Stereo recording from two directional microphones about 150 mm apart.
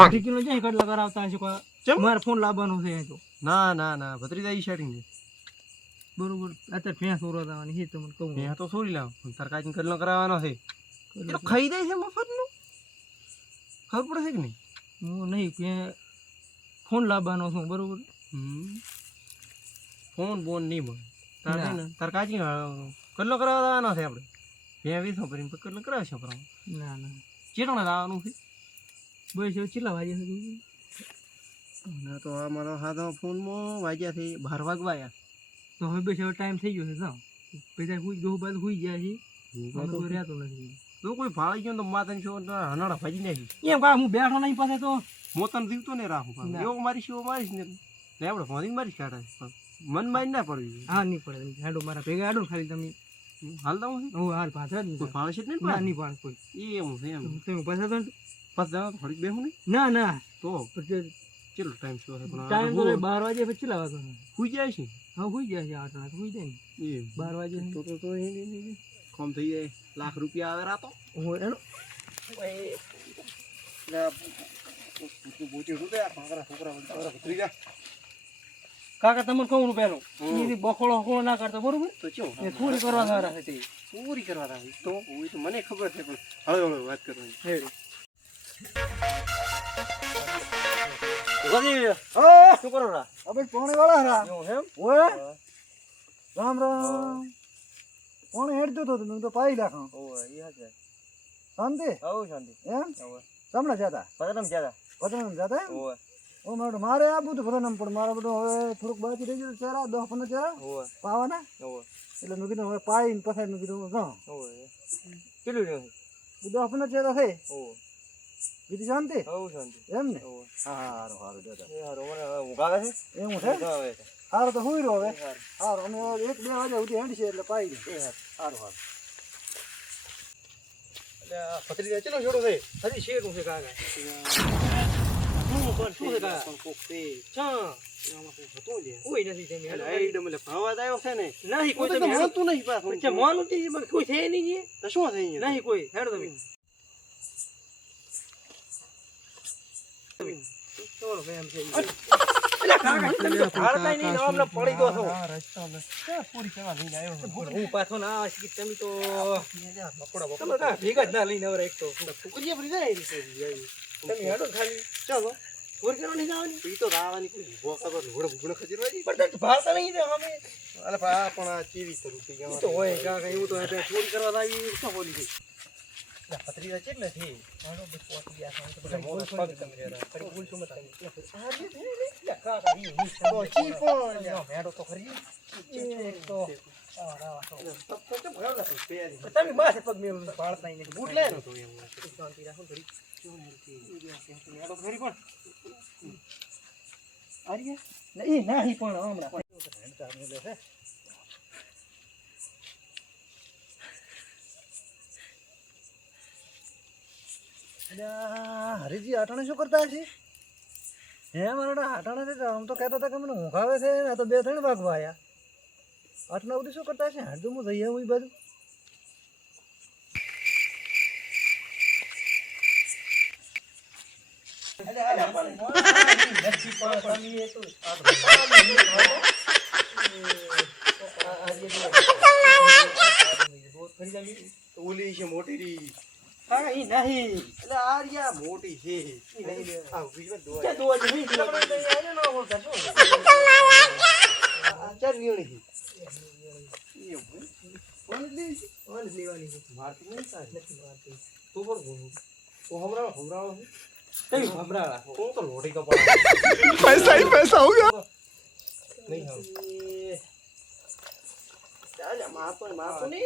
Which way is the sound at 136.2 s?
15° right (ahead or behind).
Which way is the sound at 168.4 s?
10° right (ahead or behind).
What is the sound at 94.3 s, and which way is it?
Speech, 5° left (ahead or behind).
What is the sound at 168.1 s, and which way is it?
Speech, 20° left (ahead or behind).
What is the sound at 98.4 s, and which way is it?
Speech, 15° right (ahead or behind).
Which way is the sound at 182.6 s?
Centre (ahead or behind).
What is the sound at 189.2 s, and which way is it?
Speech, 35° right (ahead or behind).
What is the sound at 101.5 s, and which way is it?
Speech, 15° right (ahead or behind).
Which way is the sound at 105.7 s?
10° left (ahead or behind).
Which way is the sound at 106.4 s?
15° right (ahead or behind).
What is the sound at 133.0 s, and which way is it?
Speech, 10° right (ahead or behind).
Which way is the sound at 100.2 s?
10° left (ahead or behind).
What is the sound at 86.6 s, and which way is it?
Speech, 15° right (ahead or behind).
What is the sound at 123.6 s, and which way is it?
Speech, centre (ahead or behind).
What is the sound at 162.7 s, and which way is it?
Speech, centre (ahead or behind).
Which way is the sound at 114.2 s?
10° left (ahead or behind).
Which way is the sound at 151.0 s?
20° right (ahead or behind).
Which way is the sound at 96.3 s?
10° right (ahead or behind).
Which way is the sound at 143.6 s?
10° right (ahead or behind).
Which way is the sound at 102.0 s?
10° left (ahead or behind).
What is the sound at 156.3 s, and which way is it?
Speech, 10° left (ahead or behind).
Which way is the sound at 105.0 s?
5° right (ahead or behind).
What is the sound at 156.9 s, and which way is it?
Speech, 5° right (ahead or behind).